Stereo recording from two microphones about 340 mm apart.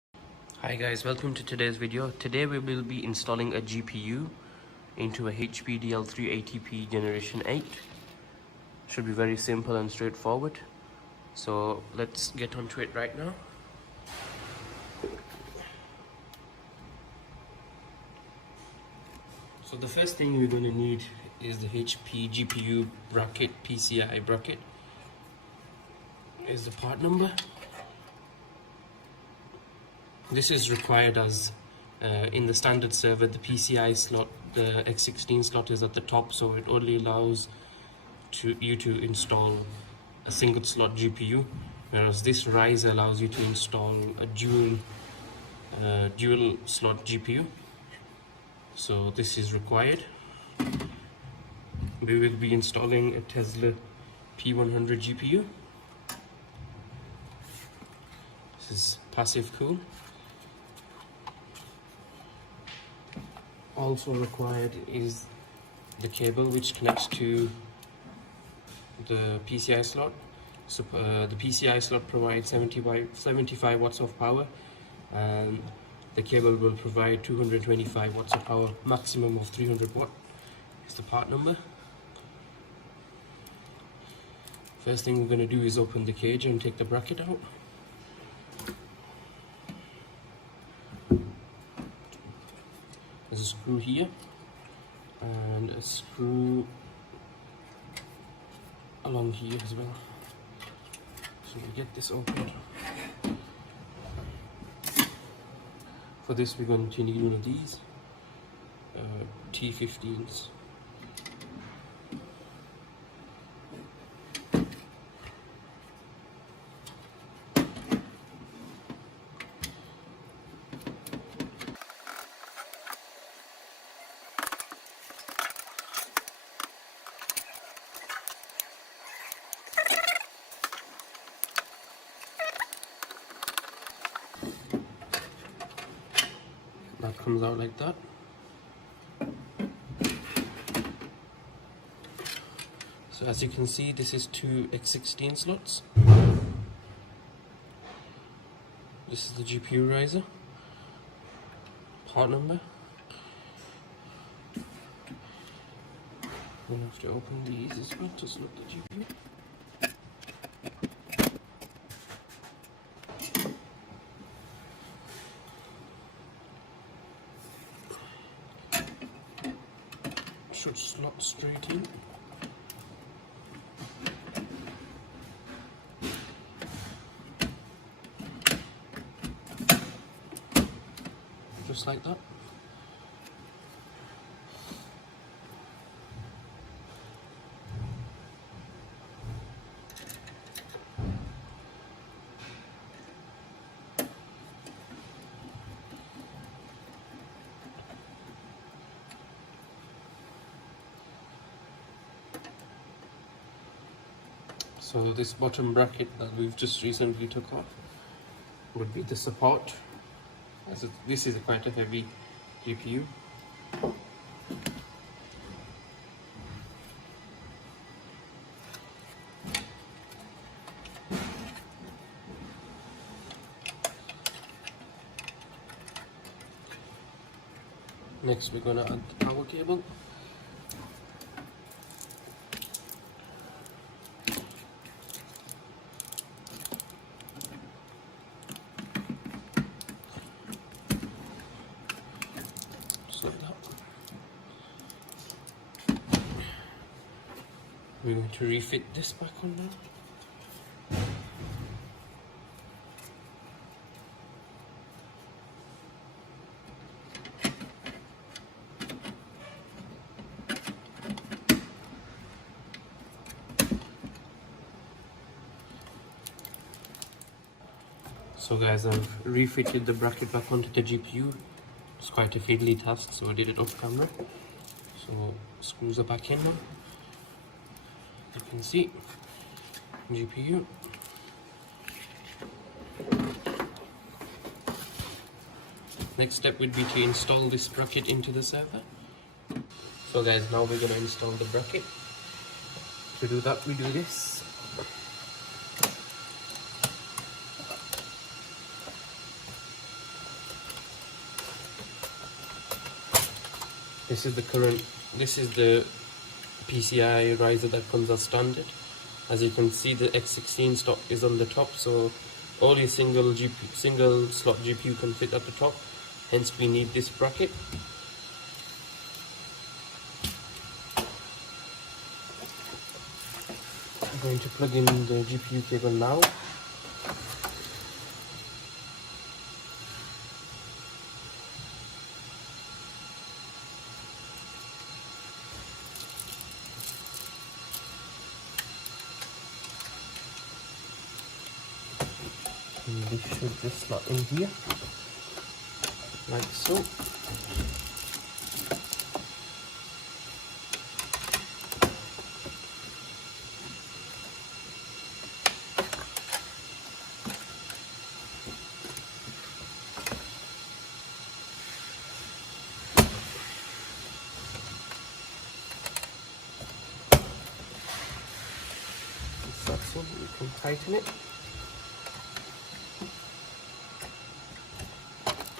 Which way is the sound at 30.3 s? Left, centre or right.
Centre.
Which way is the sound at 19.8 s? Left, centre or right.
Centre.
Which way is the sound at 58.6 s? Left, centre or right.
Centre.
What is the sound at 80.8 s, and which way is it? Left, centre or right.
A man's voice, centre.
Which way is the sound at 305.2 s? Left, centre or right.
Centre.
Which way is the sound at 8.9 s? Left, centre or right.
Centre.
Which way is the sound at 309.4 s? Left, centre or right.
Centre.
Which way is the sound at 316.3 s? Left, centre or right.
Centre.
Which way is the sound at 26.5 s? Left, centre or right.
Centre.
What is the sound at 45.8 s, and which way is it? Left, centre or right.
Speech, centre.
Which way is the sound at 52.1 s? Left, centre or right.
Centre.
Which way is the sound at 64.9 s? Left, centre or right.
Centre.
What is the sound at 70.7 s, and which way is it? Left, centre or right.
A man's voice, centre.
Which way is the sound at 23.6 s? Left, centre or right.
Centre.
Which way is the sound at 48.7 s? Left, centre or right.
Centre.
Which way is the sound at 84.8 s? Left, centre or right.
Centre.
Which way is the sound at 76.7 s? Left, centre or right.
Centre.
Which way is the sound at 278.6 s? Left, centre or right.
Centre.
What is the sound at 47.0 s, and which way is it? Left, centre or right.
Speech, centre.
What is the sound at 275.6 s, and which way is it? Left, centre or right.
Speech, centre.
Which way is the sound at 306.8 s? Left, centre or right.
Centre.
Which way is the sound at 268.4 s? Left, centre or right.
Centre.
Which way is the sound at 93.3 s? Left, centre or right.
Centre.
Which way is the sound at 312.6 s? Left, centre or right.
Centre.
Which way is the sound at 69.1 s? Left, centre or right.
Centre.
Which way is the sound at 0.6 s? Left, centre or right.
Centre.